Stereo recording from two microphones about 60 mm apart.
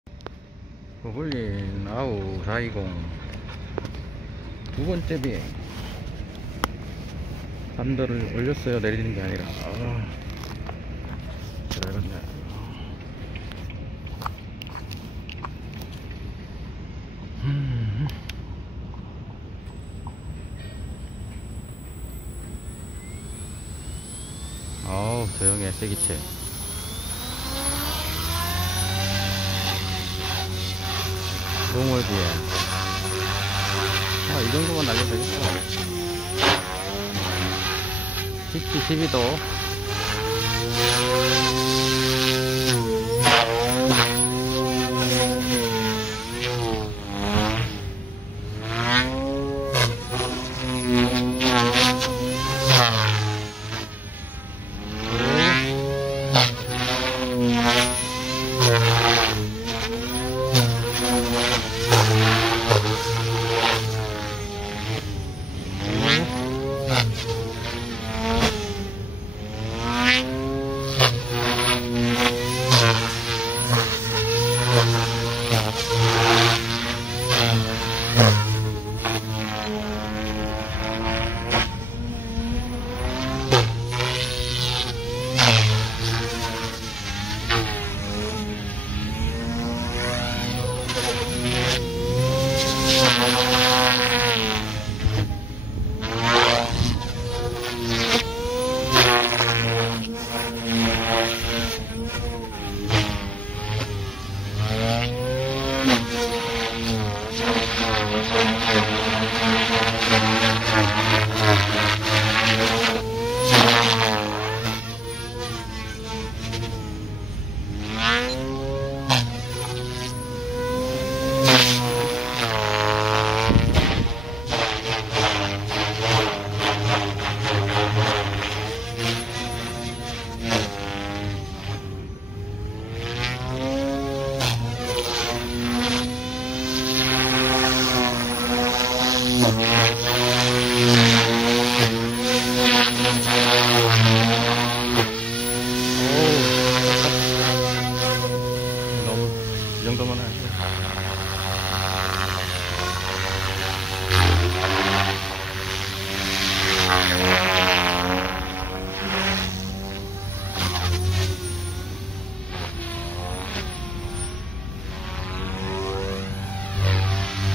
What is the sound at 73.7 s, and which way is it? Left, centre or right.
Vehicle, right.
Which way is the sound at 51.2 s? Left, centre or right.
Centre.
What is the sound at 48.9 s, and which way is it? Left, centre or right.
Vehicle, left.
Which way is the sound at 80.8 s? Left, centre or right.
Right.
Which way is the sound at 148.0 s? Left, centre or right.
Right.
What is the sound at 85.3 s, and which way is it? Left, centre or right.
Music, centre.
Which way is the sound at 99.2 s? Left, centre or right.
Right.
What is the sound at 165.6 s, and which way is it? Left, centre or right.
Vehicle, left.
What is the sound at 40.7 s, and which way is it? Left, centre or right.
Vehicle, centre.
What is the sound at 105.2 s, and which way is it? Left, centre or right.
Vehicle, left.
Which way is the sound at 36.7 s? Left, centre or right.
Right.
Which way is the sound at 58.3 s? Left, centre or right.
Right.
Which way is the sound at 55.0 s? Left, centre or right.
Centre.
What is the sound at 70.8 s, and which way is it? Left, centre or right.
Music, left.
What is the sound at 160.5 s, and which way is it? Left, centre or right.
Music, right.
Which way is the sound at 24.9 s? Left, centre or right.
Centre.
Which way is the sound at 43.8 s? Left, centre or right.
Right.